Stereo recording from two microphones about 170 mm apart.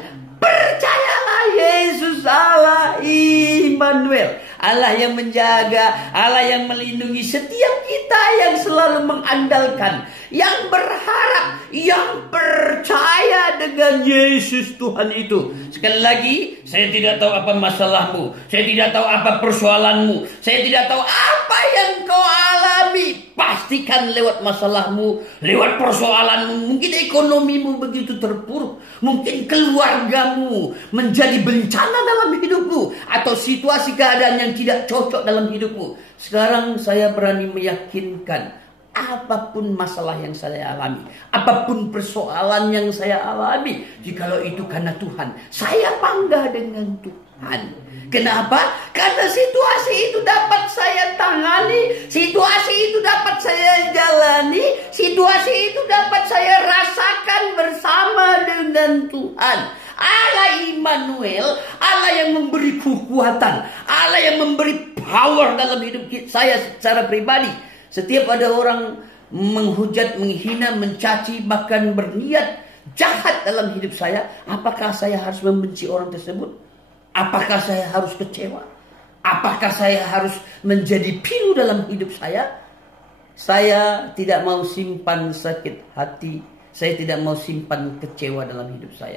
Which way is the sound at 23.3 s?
10° left (ahead or behind).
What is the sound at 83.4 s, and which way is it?
Speech, 15° left (ahead or behind).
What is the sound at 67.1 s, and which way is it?
Speech, 10° left (ahead or behind).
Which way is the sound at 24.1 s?
15° left (ahead or behind).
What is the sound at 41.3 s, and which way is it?
Speech, 10° left (ahead or behind).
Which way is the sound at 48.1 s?
15° left (ahead or behind).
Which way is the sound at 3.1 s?
15° left (ahead or behind).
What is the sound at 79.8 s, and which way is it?
Speech, 10° left (ahead or behind).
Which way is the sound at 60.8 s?
10° left (ahead or behind).